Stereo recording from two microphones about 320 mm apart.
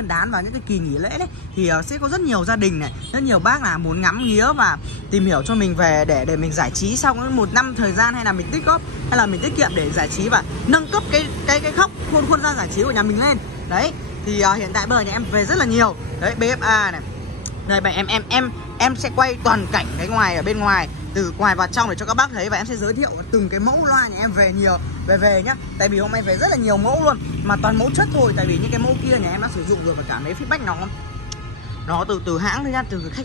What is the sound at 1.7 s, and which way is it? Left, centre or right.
Speech, left.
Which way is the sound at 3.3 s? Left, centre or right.
Left.